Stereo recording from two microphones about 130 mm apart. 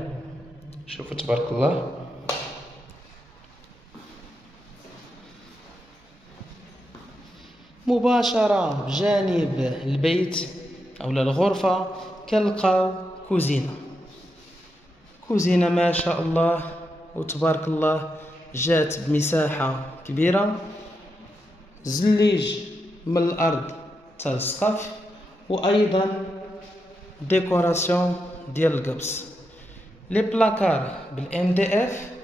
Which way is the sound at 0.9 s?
10° right (ahead or behind).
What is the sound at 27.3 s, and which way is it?
A man's voice, 20° left (ahead or behind).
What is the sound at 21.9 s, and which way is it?
A man's voice, 30° left (ahead or behind).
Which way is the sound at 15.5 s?
5° left (ahead or behind).